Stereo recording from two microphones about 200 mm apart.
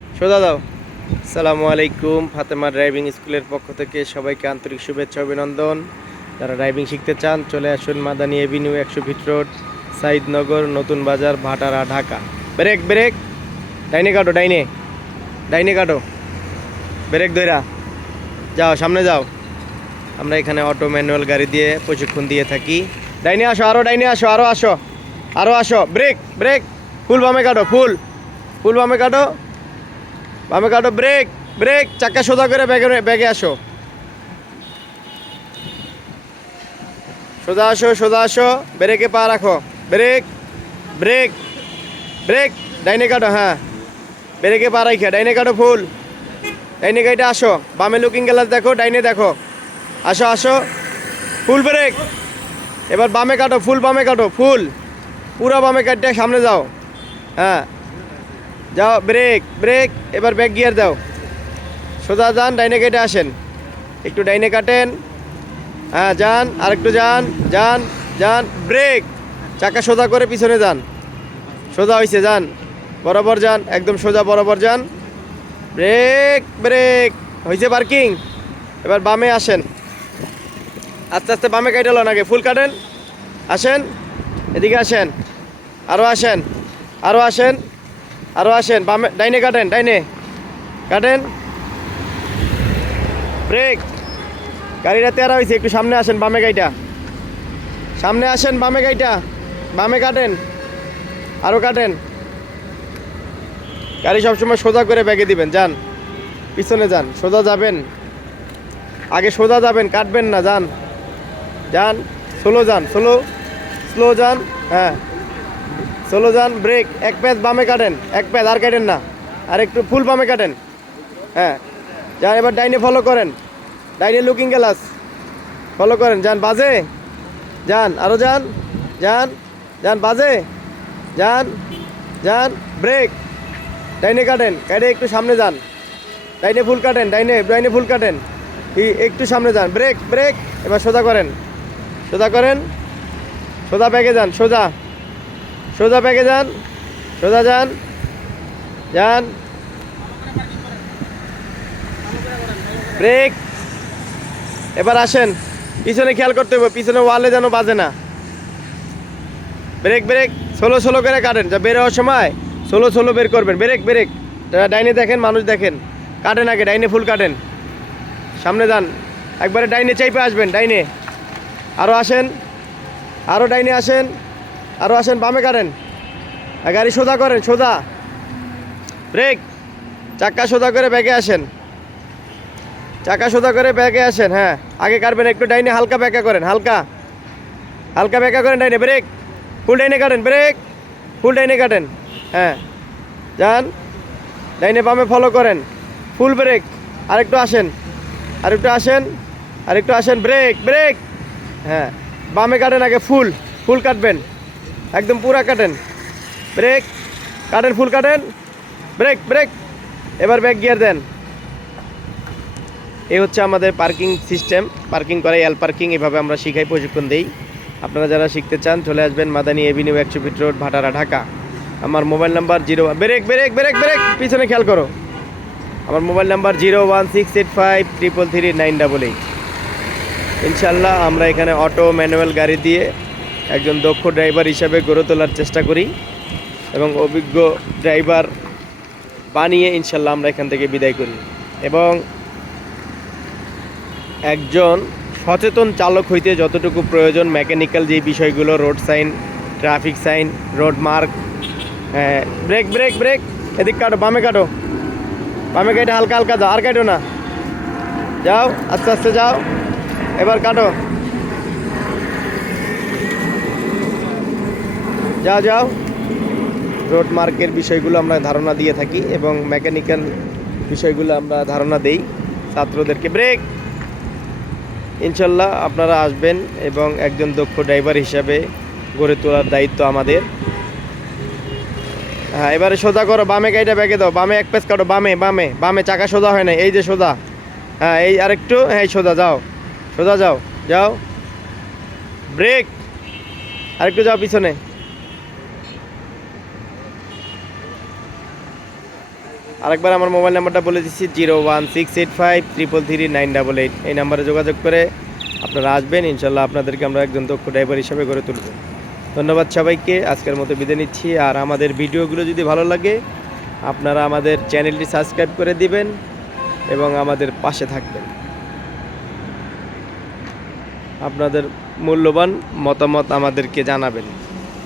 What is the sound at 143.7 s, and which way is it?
Speech, 5° left (ahead or behind).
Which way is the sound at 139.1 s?
15° left (ahead or behind).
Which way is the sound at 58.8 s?
Centre (ahead or behind).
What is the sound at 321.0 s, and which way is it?
Speech, centre (ahead or behind).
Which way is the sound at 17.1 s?
5° right (ahead or behind).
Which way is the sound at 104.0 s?
5° left (ahead or behind).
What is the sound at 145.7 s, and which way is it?
Speech, 5° left (ahead or behind).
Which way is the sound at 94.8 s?
10° left (ahead or behind).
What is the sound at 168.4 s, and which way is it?
A man's voice, centre (ahead or behind).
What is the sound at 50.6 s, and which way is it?
Vehicle, 55° right (ahead or behind).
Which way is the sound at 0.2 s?
Centre (ahead or behind).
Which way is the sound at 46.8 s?
Centre (ahead or behind).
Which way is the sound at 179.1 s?
5° left (ahead or behind).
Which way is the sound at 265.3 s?
10° left (ahead or behind).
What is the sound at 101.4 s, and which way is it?
Speech, 15° left (ahead or behind).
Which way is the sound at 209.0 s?
5° right (ahead or behind).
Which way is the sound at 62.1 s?
Centre (ahead or behind).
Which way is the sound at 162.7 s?
Centre (ahead or behind).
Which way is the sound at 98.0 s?
15° left (ahead or behind).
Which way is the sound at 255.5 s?
10° left (ahead or behind).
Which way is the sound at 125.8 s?
15° left (ahead or behind).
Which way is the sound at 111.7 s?
10° left (ahead or behind).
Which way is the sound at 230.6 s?
Centre (ahead or behind).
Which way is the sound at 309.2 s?
Centre (ahead or behind).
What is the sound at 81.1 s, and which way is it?
Speech, centre (ahead or behind).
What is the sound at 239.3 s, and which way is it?
Speech, centre (ahead or behind).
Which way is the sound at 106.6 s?
15° left (ahead or behind).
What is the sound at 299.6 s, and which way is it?
Speech, centre (ahead or behind).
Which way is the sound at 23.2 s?
5° left (ahead or behind).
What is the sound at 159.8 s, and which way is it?
Speech, centre (ahead or behind).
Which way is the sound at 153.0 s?
Centre (ahead or behind).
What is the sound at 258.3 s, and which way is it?
Speech, 10° left (ahead or behind).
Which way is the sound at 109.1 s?
5° left (ahead or behind).